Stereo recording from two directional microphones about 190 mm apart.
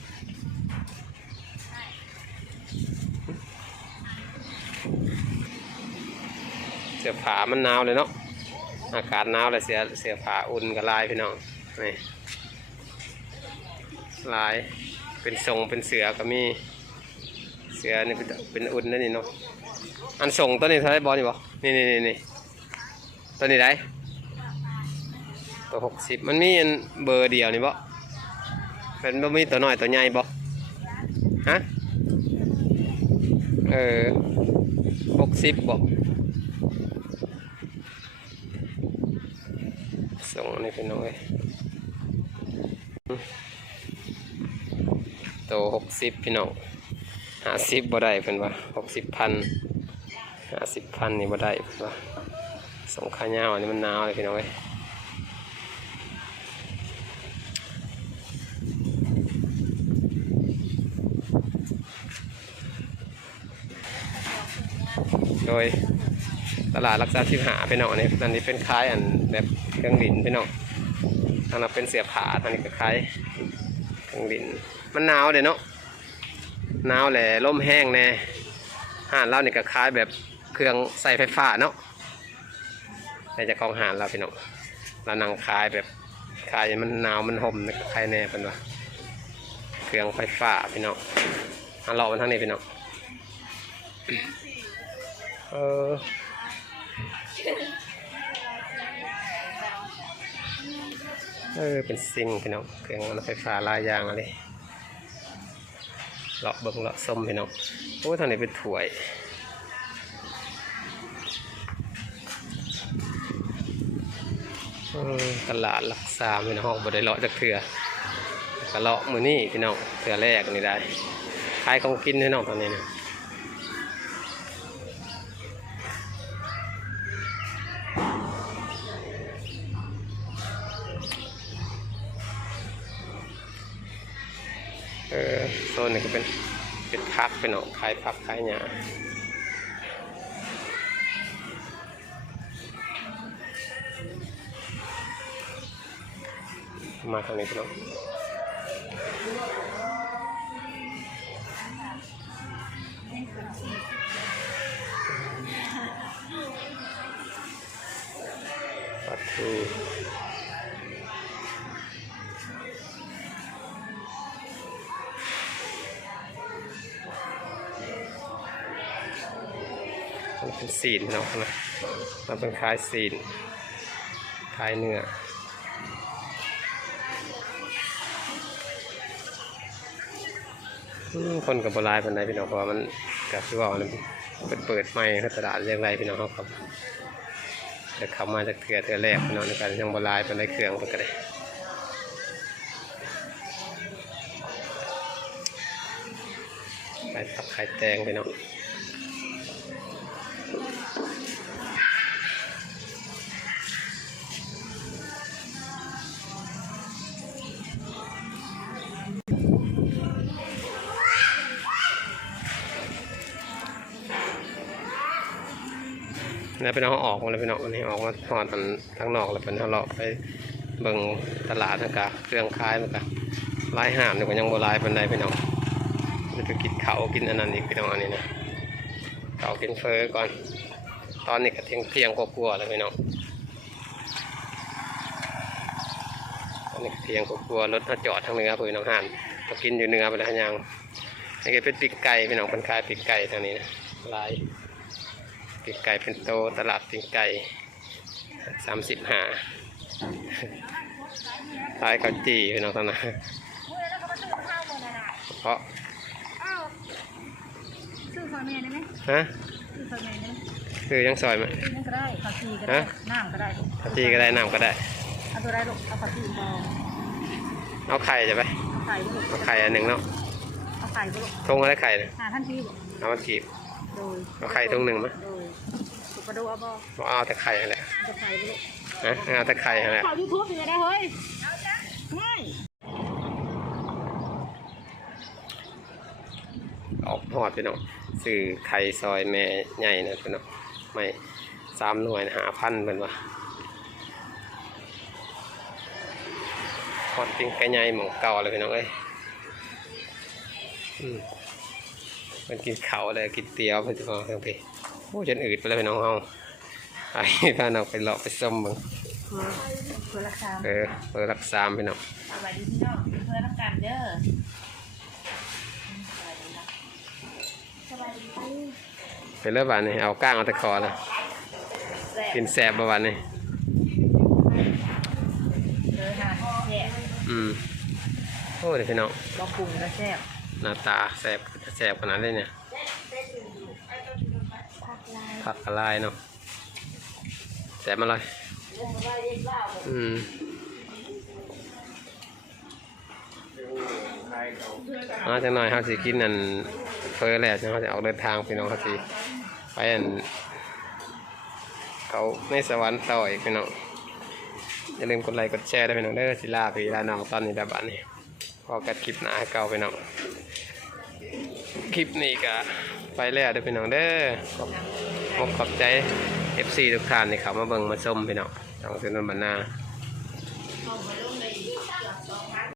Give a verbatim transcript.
เสื้อผ้ามันหนาวเลยเนาะอากาศหนาวเลยเสียเสื้อผ้าอุ่นกับลายพี่น้องนี่ลายเป็นทรงเป็นเสือก็มีเสือนี่เป็นเป็นอุ่นนั่นนี่เนาะอันทรงตัวนี้เท่าไรบอลนี่บ่นี่นี่นี่นี่ตัวนี้ได้ตัวหกสิบมันมีอันเบอร์เดียวนี่บ่เป็นบ่มีตัวน้อยตัวใหญ่บ่ฮะเออหกสิบบ่ส่งนี่เป็นน้อยตัวหกสิบพี่น้องห้าสิบบ่ได้เพิ่นว่าหกสิบพันห้าสิบพันนี่บ่ได้เพิ่นว่าส่งขายาวอันนี้มันหนาวเลยพี่น้องเอ้ยโดยตลาดรักษาสิบหาพี่น้องนี่อันนี้เป็นคล้ายอันแบบเครื่องดินพี่น้องทางนั้นเป็นเสียผาทางนี้ก็คล้ายเครื่องดินมันหนาวเด้เนาะหนาวแหละลมแห้งแน่ห่านเราเนี่ยก็คล้ายแบบเครื่องใส่ไฟฟ้าเนาะในจะกองห่านเราพี่น้องเรานั่งคล้ายแบบคล้ายมันหนาวมันห่มนี่ก็คล้ายแน่เป็นว่าเครื่องไฟฟ้าพี่น้องหันเรามันทั้งนี้พี่น้องเออเออเป็นซิงพี่น้องเครื่องไฟฟ้าลายยางอะไรเลาะเบิ้งเลาะส้มพี่น้องโอ้ทางนี้เป็นถ้วยตลาดหลักสามพี่น้องบ่ได้เลาะจากเถื่อกระเลาะมือนี่พี่น้องเถื่อแรกนี่ได้ขายของกินพี่น้องตอนนี้นะเออโซนนี้ก็เป็นเป็นพักเป็นหนองขายพักขายหญ้ามาทางนี้พี่น้องปลาทูเป็นซีนพี่น้องนะมันเป็นคล้ายซีนคล้ายเนื้อคนกับบลายเป็นไรพี่น้องเพราะว่ามันกับที่ว่ามันเป็นเปิดใหม่ตลาดเรียงไรพี่น้องครับแต่เข้ามาจากเถื่อเถื่อแรกพี่น้องในการยังบลายเป็นไรเครื่องไปกันเลย ไข่ตับไข่แตงไปเนาะแล้วไปน้องออกมาเลยไปน้องนี่ออกมาทอดอันทั้งนอกแล้วเป็นทะเลาะไปเบิ่งตลาดทั้งกะเครื่องคล้ายมันกะลายห่ามนี่ก็ยังโบราณเป็นไรไปน้องจะไปกินข้าวกินอันนั้นอีกไปน้องอันนี้นะข้าวกินเฟอก่อนตอนนี้ก็เที่ยงเที่ยงกลัวๆแล้วไปน้องตอนนี้เที่ยงกลัวรถถ้าจอดทางเนื้อไปน้องห่านก็กินอยู่เนื้อไปแล้วยังนี่ก็เป็นปีกไก่ไปน้องเป็นคล้ายปีกไก่ทางนี้นะลายปีกไก่เป็นโตตลาดปีกไก่สามสิบห้าขายข้าวจี่พี่น้องท่านนะเพราะซื้อซอยแม่ได้ไหมฮะซื้อซอยแม่ได้ไหมคือยังซอยไหมยังก็ได้ข้าวจี่ก็ได้น้ำก็ได้ข้าวจี่ก็ได้น้ำก็ได้เอาตัวได้ลูกเอาข้าวจี่พอเอาไข่จะไปไข่ลูกเอาไข่อันหนึ่งเนาะเอาไข่ลูกทงอะไรไข่เนี่ยหาท่านจีบเอามาจีบเอาไข่ทงหนึ่งมั้ยกระดูกเอาบ่เอาแต่ไข่อะไรจะไข่ลูกนะเอาแต่ไข่อะไรข่าวยูทูบเป็นยังไงเฮ้ยไม่ออกทอดไปเนาะซื้อไข่ซอยแม่ใหญ่นะพี่น้องไม่สามหน่วยหาพันเป็นวะทอดปิ้งไก่ใหญ่หมูเก่าเลยพี่น้องเอ้ยมันกินเขาเลยกินเตี๋ยวไปทุกคนทั้งพี่โอ้จนอืดไปเลยพี่น้องเฮาไอ้พาน้องไปเลาะไปส้มมึงเพื่อรักษาเออเพื่อรักษาพี่น้องสบายดีพี่น้องเพื่อรักษาเด้อสบายดีเป็นเรื่องบ้านนี่เอาก้างเอาตะคอนะกินแสบบ้านนี่เออหาแย่อืมโอ้เดี๋ยวพี่น้องบอกปรุงแล้วแสบหน้าตาแสบแสบขนาดนี้เนี่ยผักอะไรเนาะแสบมาเลยอืมมาจังหน่อยเขาสิกินนั่นเฟอร์แหละเขาจะออกเดินทางพี่น้องเขาสิไปอันเขาในสวรรค์ต่ออีกพี่น้องอย่าลืมกดไลค์กดแชร์ด้วยพี่น้องเด้อศิลาพี่ลาน้องตอนนี้แบบนี้พอกัดคลิปหน้าให้เก่าพี่น้องคลิปนี้ก็ไปแล้วเด้อพี่น้องเด้อขอบขอบใจ เอฟ ซี ทุกท่านที่เข้ามาเบิ่งมาชมพี่น้องทางเส้นนนท์บรรณา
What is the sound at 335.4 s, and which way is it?
Speech, 5° right (ahead or behind).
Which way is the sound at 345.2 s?
5° right (ahead or behind).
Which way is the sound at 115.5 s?
15° right (ahead or behind).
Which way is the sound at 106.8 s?
10° right (ahead or behind).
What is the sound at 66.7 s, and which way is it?
Speech, 15° right (ahead or behind).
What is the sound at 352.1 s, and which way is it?
Speech, centre (ahead or behind).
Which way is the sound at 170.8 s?
15° right (ahead or behind).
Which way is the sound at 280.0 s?
30° left (ahead or behind).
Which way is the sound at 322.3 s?
5° right (ahead or behind).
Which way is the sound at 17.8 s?
5° right (ahead or behind).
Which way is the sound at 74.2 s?
10° right (ahead or behind).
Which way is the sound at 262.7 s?
5° right (ahead or behind).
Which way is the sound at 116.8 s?
20° right (ahead or behind).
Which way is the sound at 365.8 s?
10° right (ahead or behind).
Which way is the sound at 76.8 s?
10° right (ahead or behind).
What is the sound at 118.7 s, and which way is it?
Speech, 20° right (ahead or behind).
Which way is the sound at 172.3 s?
5° right (ahead or behind).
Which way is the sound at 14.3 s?
10° right (ahead or behind).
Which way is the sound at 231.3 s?
20° right (ahead or behind).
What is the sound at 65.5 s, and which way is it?
Speech, 5° right (ahead or behind).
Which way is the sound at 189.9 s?
15° right (ahead or behind).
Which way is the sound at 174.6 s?
10° right (ahead or behind).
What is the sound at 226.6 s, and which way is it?
Speech, 15° right (ahead or behind).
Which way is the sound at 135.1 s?
Centre (ahead or behind).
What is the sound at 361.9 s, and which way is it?
Speech, centre (ahead or behind).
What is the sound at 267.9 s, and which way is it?
Speech, 15° right (ahead or behind).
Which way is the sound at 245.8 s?
15° right (ahead or behind).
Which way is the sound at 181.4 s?
15° right (ahead or behind).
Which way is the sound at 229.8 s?
10° right (ahead or behind).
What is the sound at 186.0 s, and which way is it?
Speech, 5° right (ahead or behind).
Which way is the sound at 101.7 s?
5° right (ahead or behind).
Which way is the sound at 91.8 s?
15° right (ahead or behind).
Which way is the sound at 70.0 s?
10° right (ahead or behind).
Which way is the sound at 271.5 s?
15° right (ahead or behind).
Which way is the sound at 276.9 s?
10° right (ahead or behind).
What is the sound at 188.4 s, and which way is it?
Speech, 15° right (ahead or behind).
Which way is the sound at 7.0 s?
5° right (ahead or behind).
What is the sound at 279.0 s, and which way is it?
Speech, 10° right (ahead or behind).